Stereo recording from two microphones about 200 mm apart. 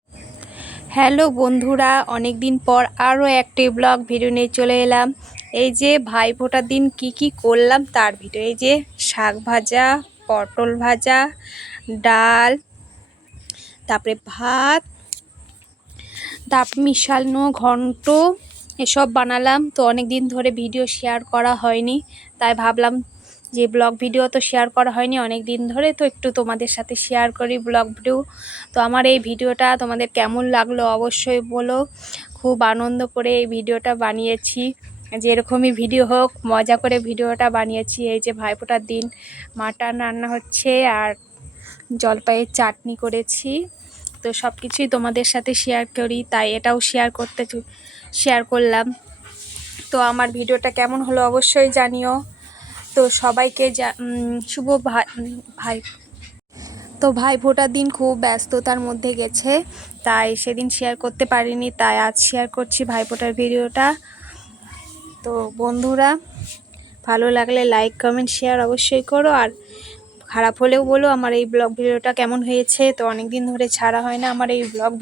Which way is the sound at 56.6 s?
15° right (ahead or behind).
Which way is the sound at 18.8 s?
Centre (ahead or behind).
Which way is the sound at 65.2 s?
15° right (ahead or behind).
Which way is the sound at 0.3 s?
5° right (ahead or behind).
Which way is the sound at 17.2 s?
Centre (ahead or behind).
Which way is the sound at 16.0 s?
5° right (ahead or behind).